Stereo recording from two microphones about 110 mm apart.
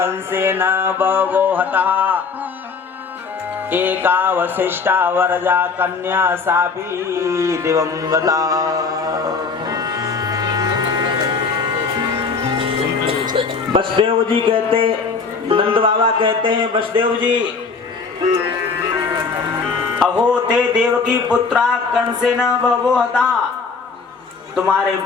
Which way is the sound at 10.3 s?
40° right (ahead or behind).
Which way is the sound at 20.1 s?
10° right (ahead or behind).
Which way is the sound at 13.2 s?
50° right (ahead or behind).